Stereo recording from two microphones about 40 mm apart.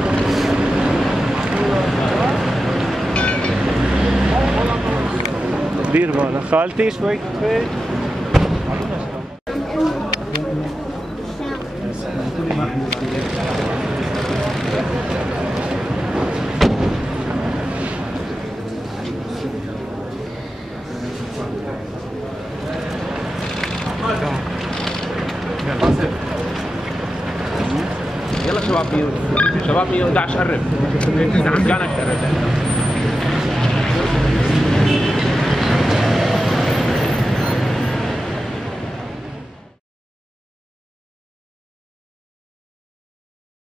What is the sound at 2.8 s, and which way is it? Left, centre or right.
Train, centre.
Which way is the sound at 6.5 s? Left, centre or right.
Right.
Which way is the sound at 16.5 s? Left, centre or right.
Centre.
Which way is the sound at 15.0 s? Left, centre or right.
Right.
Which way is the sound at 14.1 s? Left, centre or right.
Centre.